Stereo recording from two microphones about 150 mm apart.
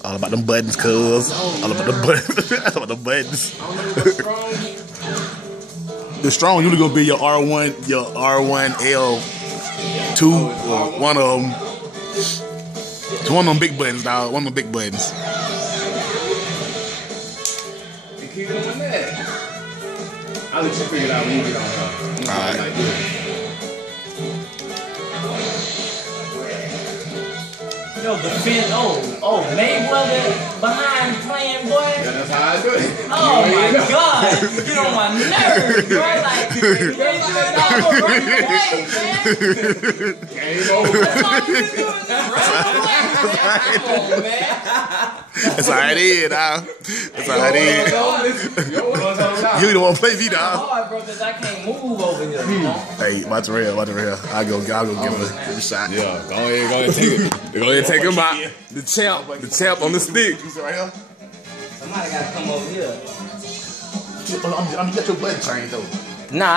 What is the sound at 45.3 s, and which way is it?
A man's voice, 10° left (ahead or behind).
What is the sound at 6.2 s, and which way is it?
A man's voice, 30° left (ahead or behind).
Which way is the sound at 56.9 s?
55° left (ahead or behind).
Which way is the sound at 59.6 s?
20° left (ahead or behind).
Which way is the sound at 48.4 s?
15° left (ahead or behind).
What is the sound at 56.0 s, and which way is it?
Speech, 75° left (ahead or behind).